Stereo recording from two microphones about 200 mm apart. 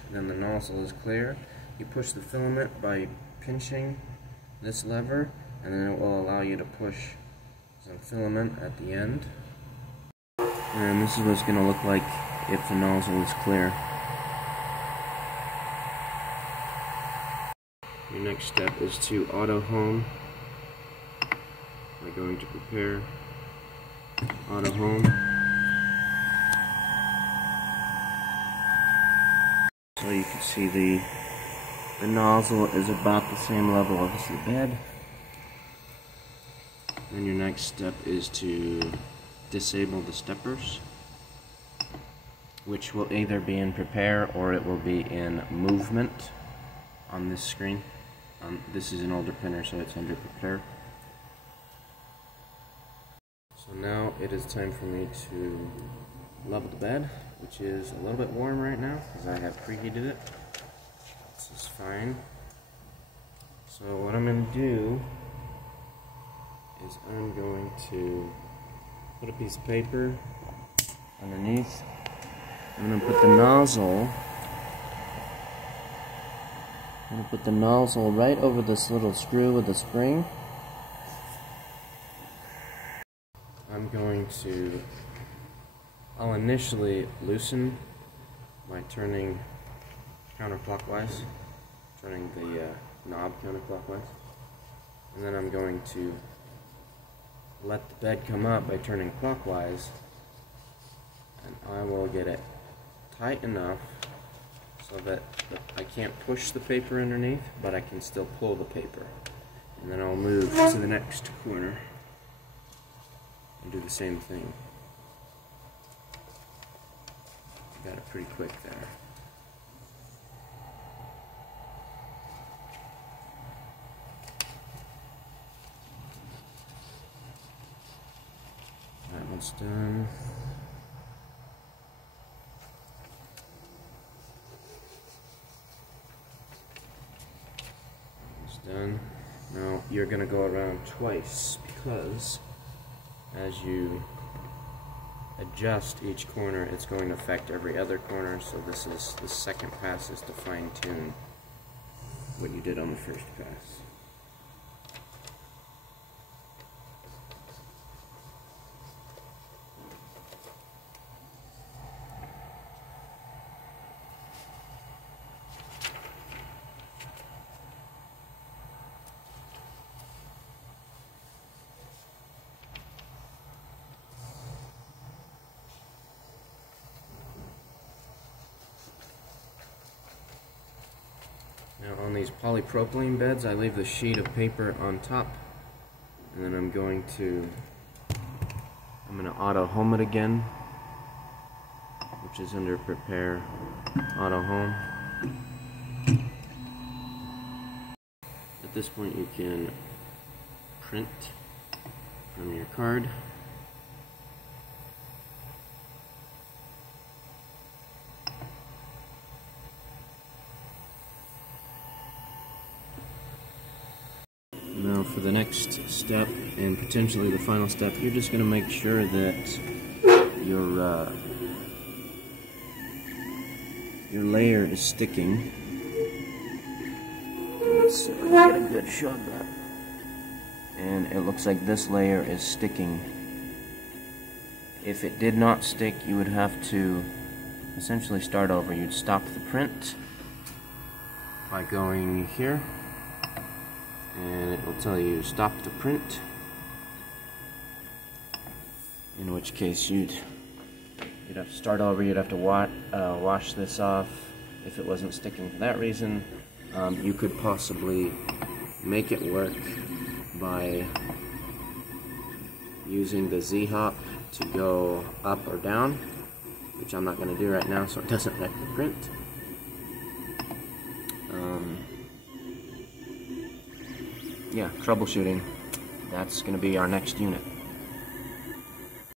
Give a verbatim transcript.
then the nozzle is clear. You push the filament by pinching this lever, and then it will allow you to push some filament at the end. And this is what it's going to look like if the nozzle is clear. Your next step is to auto home. We're going to prepare auto home. So you can see the the nozzle is about the same level as the bed. Then your next step is to disable the steppers, which will either be in prepare or it will be in movement on this screen. Um, this is an older printer, so it's under prepare. So now it is time for me to level the bed, which is a little bit warm right now because I have preheated it. This is fine. So what I'm going to do is I'm going to put a piece of paper underneath. I'm going to put the nozzle I'm going to put the nozzle right over this little screw with the spring. I'm going to I'll initially loosen by turning counterclockwise, turning the uh, knob counterclockwise, and then I'm going to let the bed come up by turning clockwise, and I will get it tight enough so that I can't push the paper underneath, but I can still pull the paper. And then I'll move to the next corner and do the same thing. Got it pretty quick there. That one's done. That one's done. Now you're going to go around twice because as you adjust each corner, it's going to affect every other corner, so this is the second pass is to fine-tune what you did on the first pass. Now on these polypropylene beds, I leave the sheet of paper on top, and then I'm going to I'm going to auto home it again, which is under prepare auto home. At this point you can print from your card. Now for the next step, and potentially the final step, you're just going to make sure that your uh, your layer is sticking. Let's see if I can get a good shot of that. And it looks like this layer is sticking. If it did not stick, you would have to essentially start over. You'd stop the print by going here, and it will tell you stop the print, in which case you'd you'd have to start over. You'd have to wa uh, wash this off if it wasn't sticking for that reason. Um, you could possibly make it work by using the Z-hop to go up or down, which I'm not going to do right now so it doesn't wreck the print. Um, yeah, troubleshooting. That's going to be our next unit.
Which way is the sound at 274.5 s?
5° right (ahead or behind).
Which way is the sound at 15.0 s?
10° right (ahead or behind).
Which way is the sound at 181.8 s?
70° left (ahead or behind).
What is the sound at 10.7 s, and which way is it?
Speech, 5° left (ahead or behind).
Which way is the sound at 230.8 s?
Centre (ahead or behind).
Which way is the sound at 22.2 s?
5° left (ahead or behind).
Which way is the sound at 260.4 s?
Centre (ahead or behind).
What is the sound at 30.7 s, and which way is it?
Speech, 5° right (ahead or behind).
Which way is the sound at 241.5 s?
5° left (ahead or behind).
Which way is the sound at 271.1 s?
Centre (ahead or behind).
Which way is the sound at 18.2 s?
Centre (ahead or behind).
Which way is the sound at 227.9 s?
15° right (ahead or behind).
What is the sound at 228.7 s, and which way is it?
Speech, centre (ahead or behind).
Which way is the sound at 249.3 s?
Centre (ahead or behind).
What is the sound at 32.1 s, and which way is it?
Speech, 10° right (ahead or behind).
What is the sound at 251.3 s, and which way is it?
Speech, 5° right (ahead or behind).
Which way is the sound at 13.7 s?
5° right (ahead or behind).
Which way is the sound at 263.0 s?
Centre (ahead or behind).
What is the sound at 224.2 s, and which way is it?
Speech, 35° right (ahead or behind).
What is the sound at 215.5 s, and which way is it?
Speech, 40° right (ahead or behind).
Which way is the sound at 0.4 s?
60° left (ahead or behind).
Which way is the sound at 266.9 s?
Centre (ahead or behind).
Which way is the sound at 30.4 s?
10° left (ahead or behind).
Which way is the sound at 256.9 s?
Centre (ahead or behind).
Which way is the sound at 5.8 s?
55° left (ahead or behind).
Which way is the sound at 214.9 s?
25° right (ahead or behind).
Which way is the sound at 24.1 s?
Centre (ahead or behind).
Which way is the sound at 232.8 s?
5° right (ahead or behind).